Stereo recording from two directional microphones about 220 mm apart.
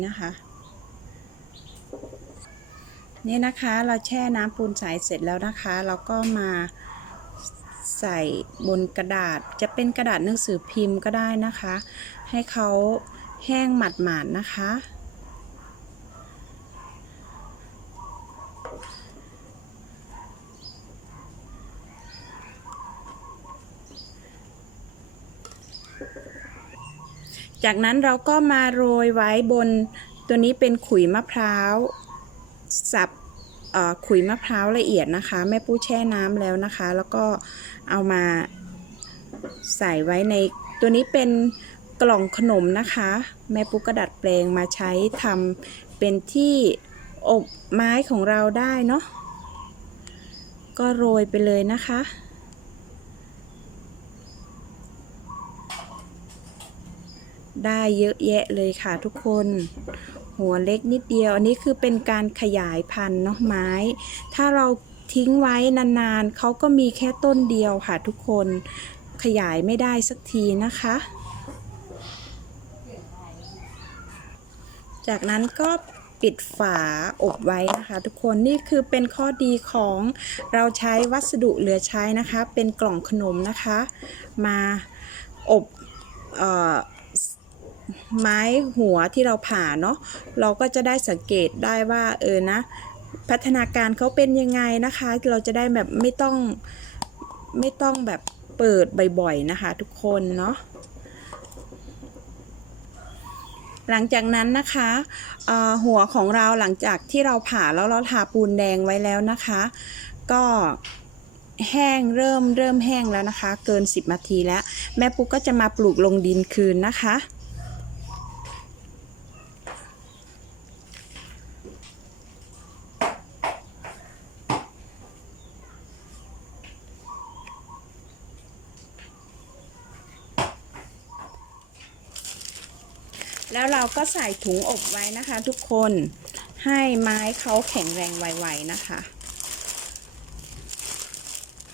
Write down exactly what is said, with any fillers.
นะคะนี่นะคะเราแช่น้ำปูนใสเสร็จแล้วนะคะเราก็มาใส่บนกระดาษจะเป็นกระดาษหนังสือพิมพ์ก็ได้นะคะให้เขาแห้งหมาดๆนะคะจากนั้นเราก็มาโรยไว้บนตัวนี้เป็นขุยมะพร้าวสับขุยมะพร้าวละเอียดนะคะแม่ปู้แช่น้ำแล้วนะคะแล้วก็เอามาใส่ไว้ในตัวนี้เป็นกล่องขนมนะคะแม่ปู้ก็ดัดแปลงมาใช้ทำเป็นที่อบไม้ของเราได้เนาะก็โรยไปเลยนะคะได้เยอะแยะเลยค่ะทุกคนหัวเล็กนิดเดียวอันนี้คือเป็นการขยายพันธุ์เนาะไม้ถ้าเราทิ้งไว้นานๆเขาก็มีแค่ต้นเดียวค่ะทุกคนขยายไม่ได้สักทีนะคะจากนั้นก็ปิดฝาอบไว้นะคะทุกคนนี่คือเป็นข้อดีของเราใช้วัสดุเหลือใช้นะคะเป็นกล่องขนมนะคะมาอบเอ่อไม้หัวที่เราผ่าเนาะเราก็จะได้สังเกตได้ว่าเออนะพัฒนาการเขาเป็นยังไงนะคะเราจะได้แบบไม่ต้องไม่ต้องแบบเปิดบ่อยๆนะคะทุกคนเนาะหลังจากนั้นนะคะหัวของเราหลังจากที่เราผ่าแล้วเราทาปูนแดงไว้แล้วนะคะก็แห้งเริ่มเริ่มแห้งแล้วนะคะเกินสิบนาทีแล้วแม่ปุ๊กก็จะมาปลูกลงดินคืนนะคะแล้วเราก็ใส่ถุงอบไว้นะคะทุกคนให้ไม้เขาแข็งแรงไวๆนะคะ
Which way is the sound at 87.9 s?
35° right (ahead or behind).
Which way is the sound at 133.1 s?
40° right (ahead or behind).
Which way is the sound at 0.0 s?
35° right (ahead or behind).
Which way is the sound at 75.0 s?
35° right (ahead or behind).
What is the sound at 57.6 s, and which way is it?
A woman's voice, 40° right (ahead or behind).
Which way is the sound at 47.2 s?
40° right (ahead or behind).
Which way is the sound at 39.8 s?
40° right (ahead or behind).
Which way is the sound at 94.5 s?
40° right (ahead or behind).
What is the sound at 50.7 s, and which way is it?
Speech, 40° right (ahead or behind).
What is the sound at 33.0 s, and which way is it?
A woman's voice, 40° right (ahead or behind).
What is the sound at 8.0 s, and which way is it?
Speech, 40° right (ahead or behind).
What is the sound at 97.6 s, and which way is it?
A woman's voice, 40° right (ahead or behind).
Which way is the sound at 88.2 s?
40° right (ahead or behind).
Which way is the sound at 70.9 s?
40° right (ahead or behind).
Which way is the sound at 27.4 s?
40° right (ahead or behind).